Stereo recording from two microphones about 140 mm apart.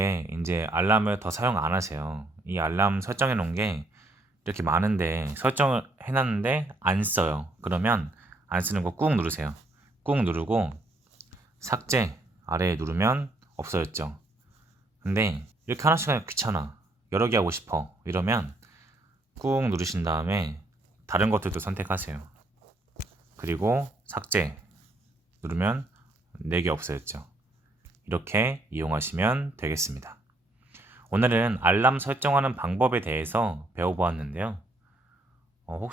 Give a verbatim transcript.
이제 알람을 더 사용 안 하세요. 이 알람 설정해 놓은 게 이렇게 많은데 설정을 해놨는데 안 써요. 그러면 안 쓰는 거 꾹 누르세요. 꾹 누르고 삭제 아래에 누르면 없어졌죠. 근데 이렇게 하나씩 하면 귀찮아, 여러 개 하고 싶어 이러면 꾹 누르신 다음에 다른 것들도 선택하세요. 그리고 삭제 누르면 네 개 없어졌죠. 이렇게 이용하시면 되겠습니다. 오늘은 알람 설정하는 방법에 대해서 배워보았는데요. 어, 혹시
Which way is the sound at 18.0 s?
20° right (ahead or behind).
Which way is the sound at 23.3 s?
20° right (ahead or behind).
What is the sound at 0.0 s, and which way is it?
Speech, 20° right (ahead or behind).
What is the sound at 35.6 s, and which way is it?
Speech, 10° right (ahead or behind).